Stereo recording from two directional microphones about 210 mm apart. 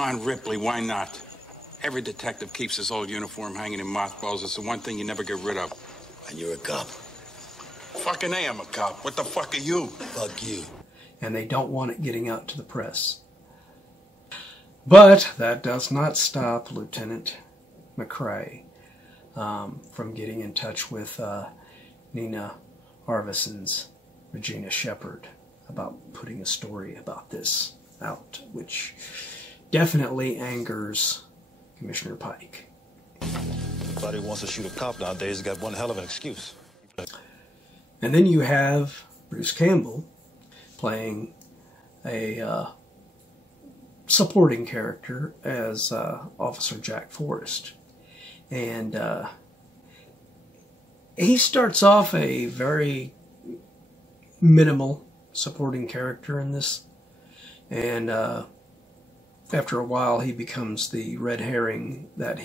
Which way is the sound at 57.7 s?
5° left (ahead or behind).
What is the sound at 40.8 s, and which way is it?
Speech, 5° left (ahead or behind).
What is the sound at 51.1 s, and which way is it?
Speech, 5° left (ahead or behind).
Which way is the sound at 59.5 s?
5° left (ahead or behind).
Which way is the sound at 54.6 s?
Centre (ahead or behind).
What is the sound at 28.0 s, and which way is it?
Speech, 10° left (ahead or behind).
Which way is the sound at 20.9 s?
5° left (ahead or behind).